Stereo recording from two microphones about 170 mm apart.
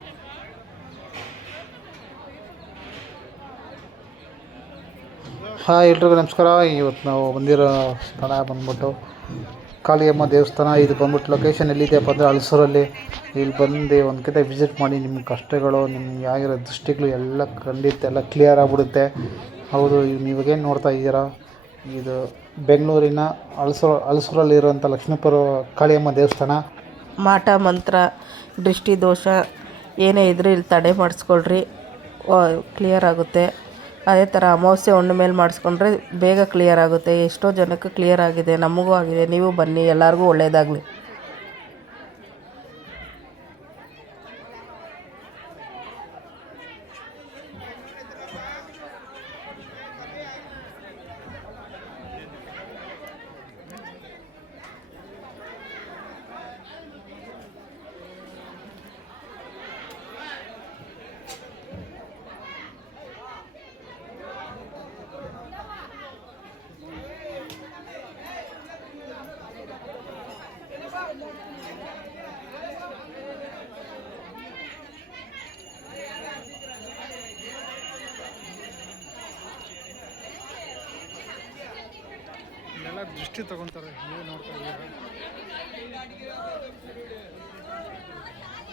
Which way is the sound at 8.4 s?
20° right (ahead or behind).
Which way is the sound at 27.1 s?
20° right (ahead or behind).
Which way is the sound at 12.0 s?
Centre (ahead or behind).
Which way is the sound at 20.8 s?
20° right (ahead or behind).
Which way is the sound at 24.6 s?
20° right (ahead or behind).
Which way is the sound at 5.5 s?
5° right (ahead or behind).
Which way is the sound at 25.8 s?
20° left (ahead or behind).